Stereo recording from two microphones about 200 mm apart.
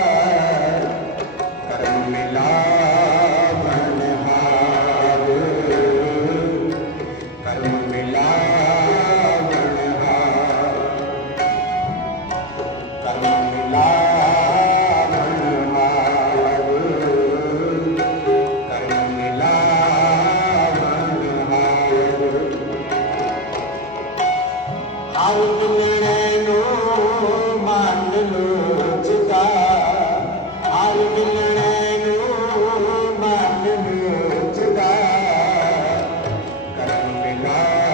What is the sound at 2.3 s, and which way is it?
Music, 55° left (ahead or behind).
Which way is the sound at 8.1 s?
60° left (ahead or behind).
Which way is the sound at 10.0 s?
60° left (ahead or behind).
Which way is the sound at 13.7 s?
40° left (ahead or behind).